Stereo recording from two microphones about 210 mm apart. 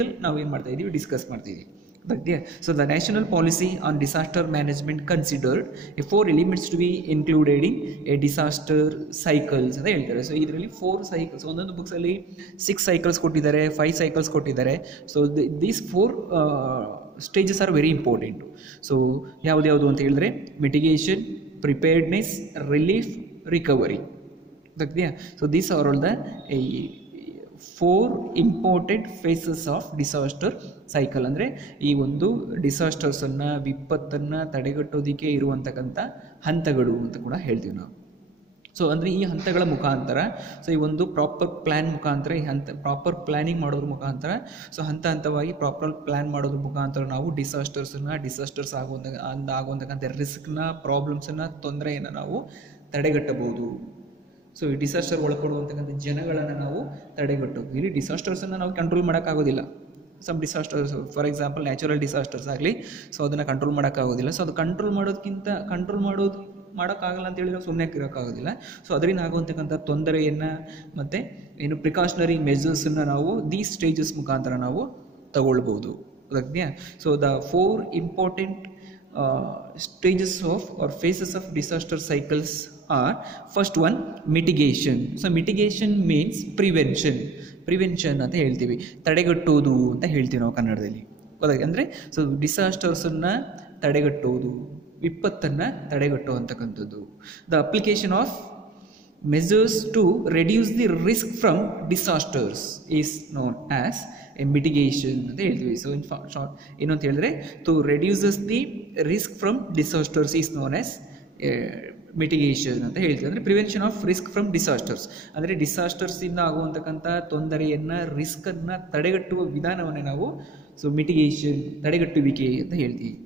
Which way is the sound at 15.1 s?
40° right (ahead or behind).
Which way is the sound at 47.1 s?
40° right (ahead or behind).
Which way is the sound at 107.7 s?
65° right (ahead or behind).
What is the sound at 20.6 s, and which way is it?
A man's voice, 40° right (ahead or behind).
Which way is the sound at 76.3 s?
45° right (ahead or behind).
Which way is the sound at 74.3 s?
70° right (ahead or behind).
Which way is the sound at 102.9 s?
45° right (ahead or behind).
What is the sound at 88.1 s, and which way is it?
A man's voice, 70° right (ahead or behind).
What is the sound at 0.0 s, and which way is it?
Speech, 40° right (ahead or behind).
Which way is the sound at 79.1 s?
40° right (ahead or behind).